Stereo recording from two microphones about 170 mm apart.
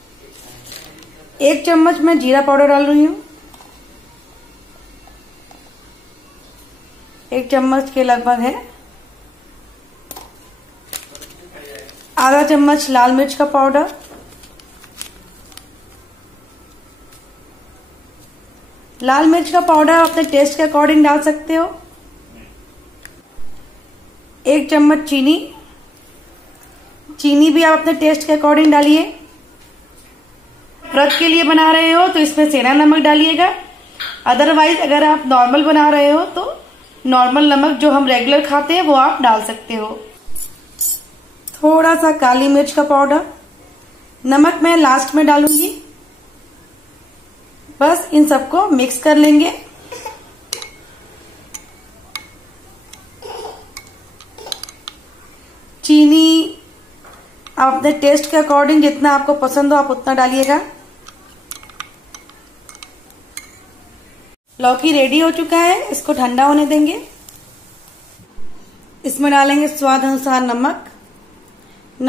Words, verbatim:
एक चम्मच मैं जीरा पाउडर डाल रही हूँ। एक चम्मच के लगभग है। आधा चम्मच लाल मिर्च का पाउडर, लाल मिर्च का पाउडर अपने टेस्ट के अकॉर्डिंग डाल सकते हो। एक चम्मच चीनी, चीनी भी आप अपने टेस्ट के अकॉर्डिंग डालिए। व्रत के लिए बना रहे हो तो इसमें सेंधा नमक डालिएगा, अदरवाइज अगर आप नॉर्मल बना रहे हो तो नॉर्मल नमक जो हम रेगुलर खाते हैं वो आप डाल सकते हो। थोड़ा सा काली मिर्च का पाउडर, नमक मैं लास्ट में डालूंगी। बस इन सबको मिक्स कर लेंगे। चीनी आप अपने टेस्ट के अकॉर्डिंग जितना आपको पसंद हो आप उतना डालिएगा। लौकी रेडी हो चुका है, इसको ठंडा होने देंगे। इसमें डालेंगे स्वाद अनुसार नमक।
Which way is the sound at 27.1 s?
Centre (ahead or behind).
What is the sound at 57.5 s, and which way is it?
A woman's voice, 5° left (ahead or behind).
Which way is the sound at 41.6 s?
5° left (ahead or behind).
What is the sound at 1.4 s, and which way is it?
A woman's voice, 5° left (ahead or behind).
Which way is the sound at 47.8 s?
10° left (ahead or behind).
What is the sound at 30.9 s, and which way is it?
A man's voice, 10° right (ahead or behind).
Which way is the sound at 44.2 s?
5° left (ahead or behind).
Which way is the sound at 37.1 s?
10° right (ahead or behind).